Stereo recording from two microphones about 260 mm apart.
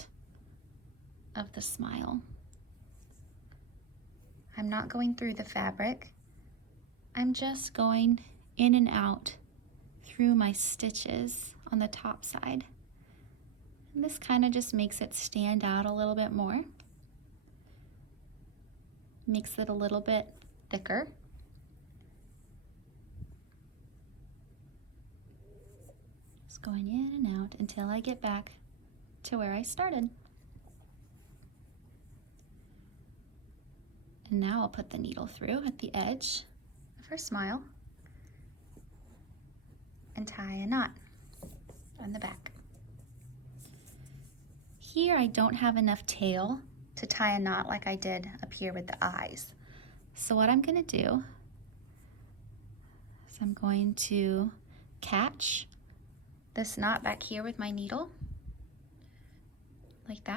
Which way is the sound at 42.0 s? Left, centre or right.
Centre.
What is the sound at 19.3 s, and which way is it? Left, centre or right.
A woman's voice, right.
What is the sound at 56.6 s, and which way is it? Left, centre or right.
A woman's voice, centre.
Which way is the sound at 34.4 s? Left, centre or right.
Right.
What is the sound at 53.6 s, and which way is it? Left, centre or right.
Speech, right.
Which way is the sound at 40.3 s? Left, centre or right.
Centre.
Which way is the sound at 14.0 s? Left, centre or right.
Right.